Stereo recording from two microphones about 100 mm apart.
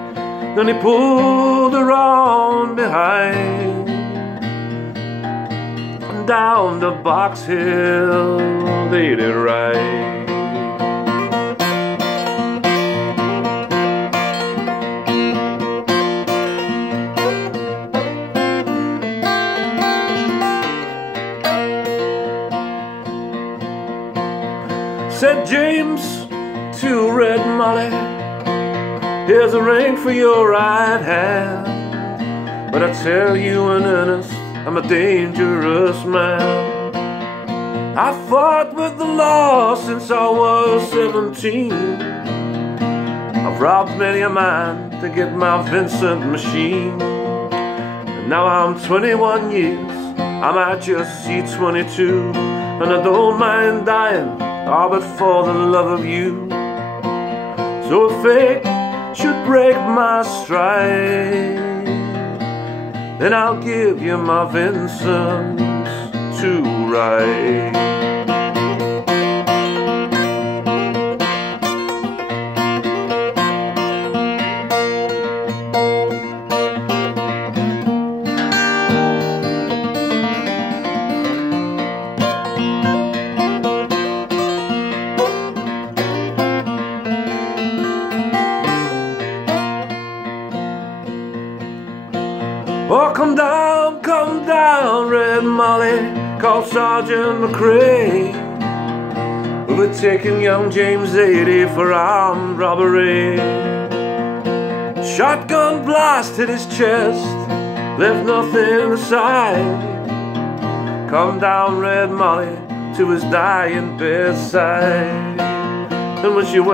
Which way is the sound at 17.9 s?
40° left (ahead or behind).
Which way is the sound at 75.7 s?
40° left (ahead or behind).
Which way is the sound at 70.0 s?
40° left (ahead or behind).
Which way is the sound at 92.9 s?
Centre (ahead or behind).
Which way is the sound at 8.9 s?
10° right (ahead or behind).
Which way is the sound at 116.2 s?
5° right (ahead or behind).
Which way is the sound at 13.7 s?
35° left (ahead or behind).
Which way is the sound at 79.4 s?
50° left (ahead or behind).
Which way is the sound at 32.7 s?
10° left (ahead or behind).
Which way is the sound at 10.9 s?
50° left (ahead or behind).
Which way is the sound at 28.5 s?
50° left (ahead or behind).